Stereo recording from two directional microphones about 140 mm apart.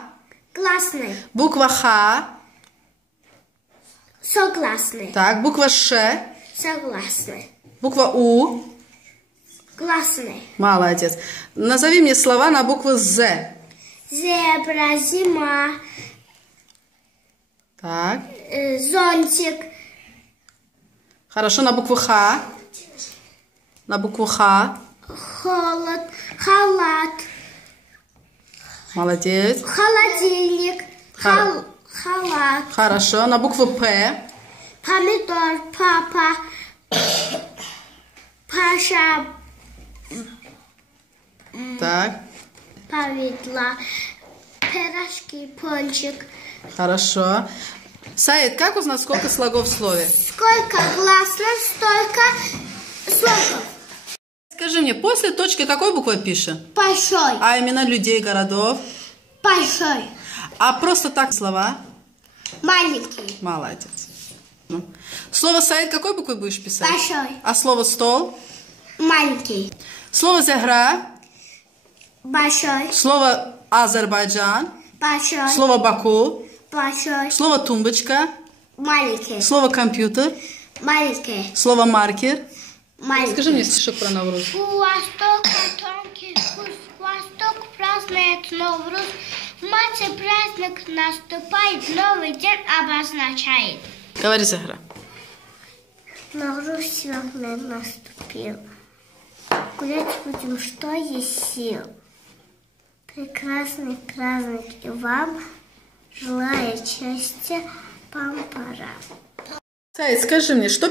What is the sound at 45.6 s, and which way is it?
A child's voice, 5° left (ahead or behind).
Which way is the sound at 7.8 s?
10° right (ahead or behind).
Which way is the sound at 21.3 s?
10° right (ahead or behind).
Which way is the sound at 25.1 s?
5° left (ahead or behind).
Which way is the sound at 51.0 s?
10° left (ahead or behind).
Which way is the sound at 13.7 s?
10° left (ahead or behind).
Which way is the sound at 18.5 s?
5° left (ahead or behind).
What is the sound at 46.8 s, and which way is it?
Speech, 25° right (ahead or behind).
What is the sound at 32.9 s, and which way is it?
Speech, 20° right (ahead or behind).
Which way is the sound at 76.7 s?
20° left (ahead or behind).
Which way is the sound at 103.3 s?
5° left (ahead or behind).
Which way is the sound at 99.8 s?
Centre (ahead or behind).